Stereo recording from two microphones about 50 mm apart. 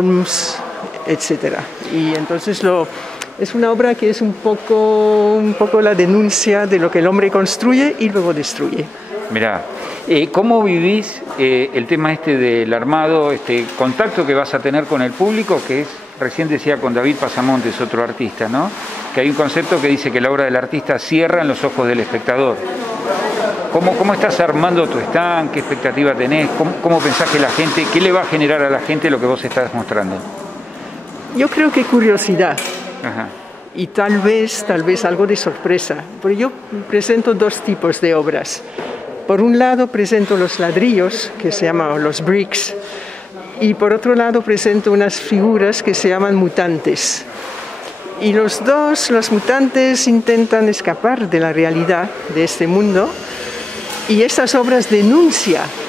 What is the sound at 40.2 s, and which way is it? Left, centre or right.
Speech, left.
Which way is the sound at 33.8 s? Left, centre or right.
Centre.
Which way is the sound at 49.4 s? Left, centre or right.
Centre.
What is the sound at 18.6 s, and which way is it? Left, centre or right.
Speech, centre.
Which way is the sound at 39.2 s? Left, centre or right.
Centre.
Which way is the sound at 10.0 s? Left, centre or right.
Centre.